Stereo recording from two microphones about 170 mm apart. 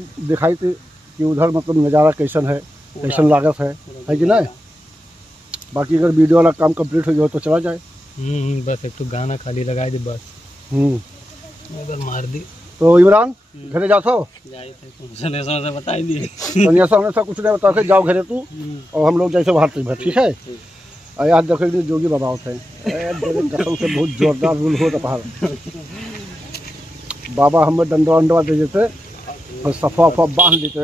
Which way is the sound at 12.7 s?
10° right (ahead or behind).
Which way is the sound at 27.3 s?
10° right (ahead or behind).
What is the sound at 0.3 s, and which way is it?
Speech, 15° right (ahead or behind).